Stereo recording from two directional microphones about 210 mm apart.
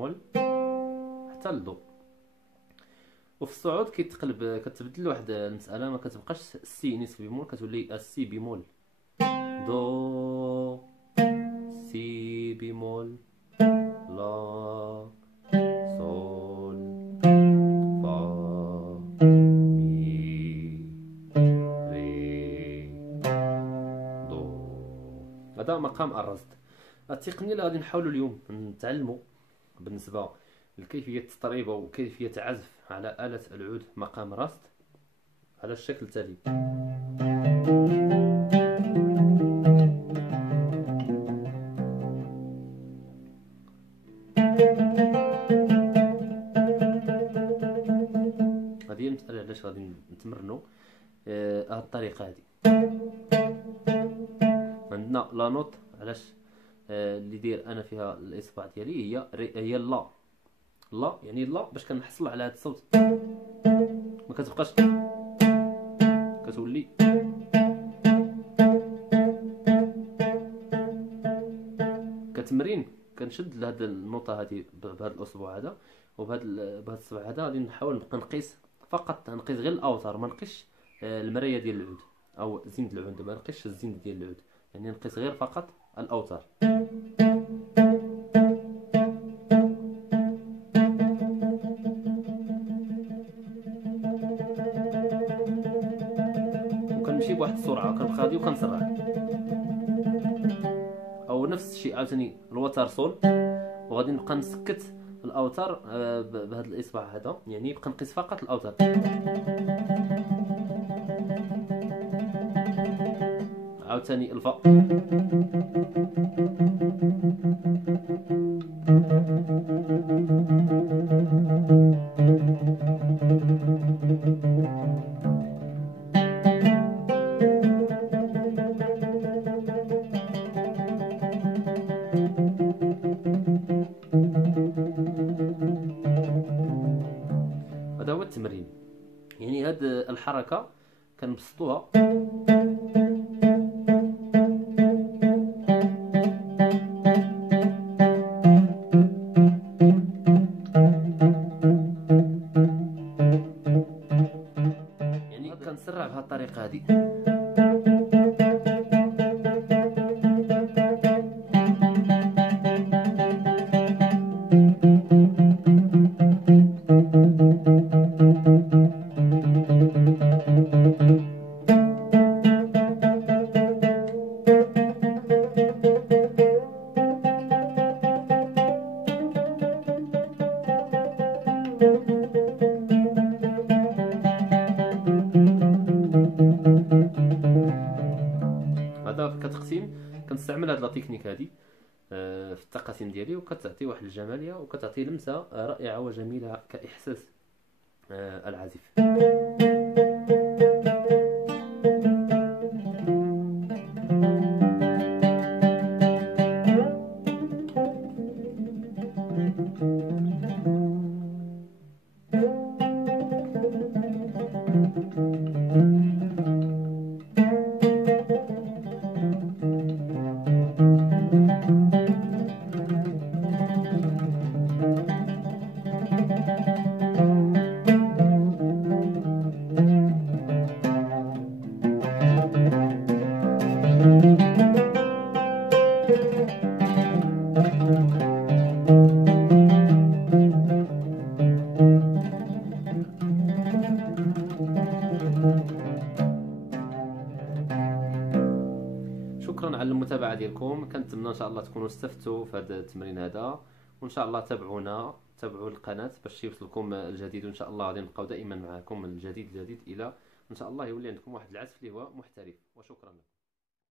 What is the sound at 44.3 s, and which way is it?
Music, 25° right (ahead or behind).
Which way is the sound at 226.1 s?
25° right (ahead or behind).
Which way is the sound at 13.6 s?
30° right (ahead or behind).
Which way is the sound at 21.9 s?
15° right (ahead or behind).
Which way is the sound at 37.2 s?
25° right (ahead or behind).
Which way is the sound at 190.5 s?
10° right (ahead or behind).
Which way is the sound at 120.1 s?
25° right (ahead or behind).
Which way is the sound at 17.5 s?
30° right (ahead or behind).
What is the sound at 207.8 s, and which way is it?
Music, 40° right (ahead or behind).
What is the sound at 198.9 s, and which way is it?
Music, 25° right (ahead or behind).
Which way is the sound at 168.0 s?
30° right (ahead or behind).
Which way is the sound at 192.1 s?
10° right (ahead or behind).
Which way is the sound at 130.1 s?
25° right (ahead or behind).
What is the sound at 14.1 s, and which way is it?
Mantra, 15° right (ahead or behind).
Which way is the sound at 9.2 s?
25° right (ahead or behind).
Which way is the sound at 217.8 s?
25° right (ahead or behind).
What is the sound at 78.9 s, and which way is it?
Speech, 10° right (ahead or behind).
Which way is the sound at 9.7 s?
15° right (ahead or behind).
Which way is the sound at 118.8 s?
30° right (ahead or behind).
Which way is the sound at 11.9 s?
15° right (ahead or behind).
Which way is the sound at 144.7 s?
25° right (ahead or behind).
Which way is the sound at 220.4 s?
25° right (ahead or behind).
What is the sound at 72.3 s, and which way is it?
Speech, 10° right (ahead or behind).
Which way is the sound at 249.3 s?
10° right (ahead or behind).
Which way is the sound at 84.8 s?
10° right (ahead or behind).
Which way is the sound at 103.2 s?
25° right (ahead or behind).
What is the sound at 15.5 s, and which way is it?
Music, 25° right (ahead or behind).